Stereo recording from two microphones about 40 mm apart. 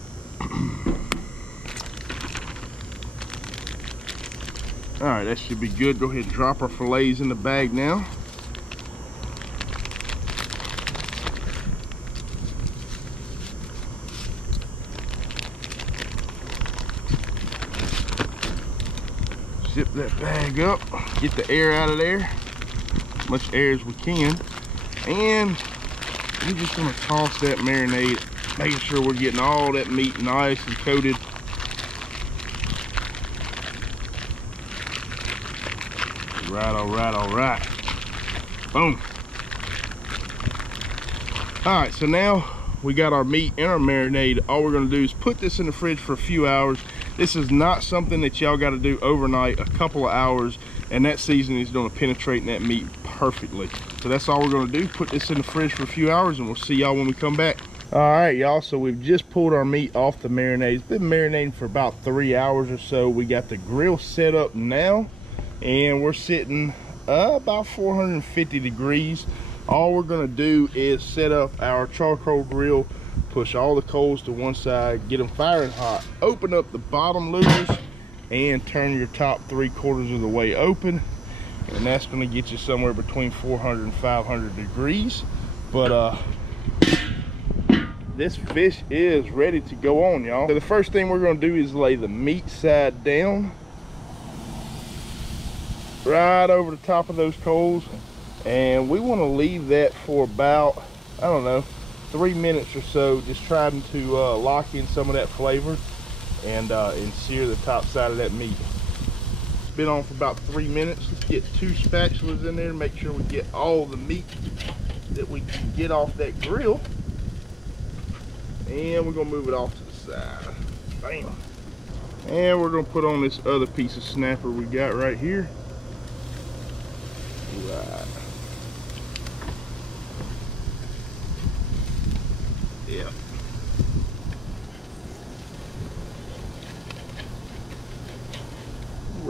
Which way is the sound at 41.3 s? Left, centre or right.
Left.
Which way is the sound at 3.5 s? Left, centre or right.
Centre.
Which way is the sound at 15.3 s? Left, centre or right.
Centre.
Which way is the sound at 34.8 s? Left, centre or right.
Left.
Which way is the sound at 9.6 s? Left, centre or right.
Centre.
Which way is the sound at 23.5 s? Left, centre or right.
Left.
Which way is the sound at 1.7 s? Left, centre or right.
Centre.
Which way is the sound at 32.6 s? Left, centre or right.
Left.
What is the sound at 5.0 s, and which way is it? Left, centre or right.
Speech, left.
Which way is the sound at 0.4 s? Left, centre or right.
Left.